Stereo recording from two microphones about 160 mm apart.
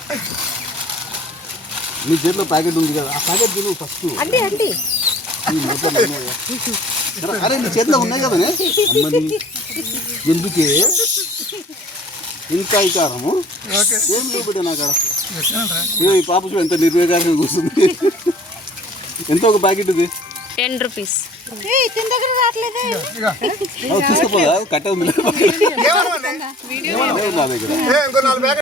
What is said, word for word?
నీ చేతిలో ప్యాకెట్ ఉంది కదా, ఆ ప్యాకెట్ తిను ఫస్ట్. అండి అండి అరే నీ చేతిలో ఉన్నాయి కదా అమ్మని, ఎందుకే ఇంత ఇకారము ఏం చూపెట్టే నాకు ఈ పాప చూడు ఎంత నిర్వేగారంగా కూర్చుంది. ఎంత ఒక ప్యాకెట్ ఇది? Ten rupees. చూసుకోపోదా కట్ట ఉంది నా దగ్గర.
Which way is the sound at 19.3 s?
35° left (ahead or behind).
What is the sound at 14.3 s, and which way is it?
Speech, 35° left (ahead or behind).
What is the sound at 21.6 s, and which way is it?
Speech, 55° right (ahead or behind).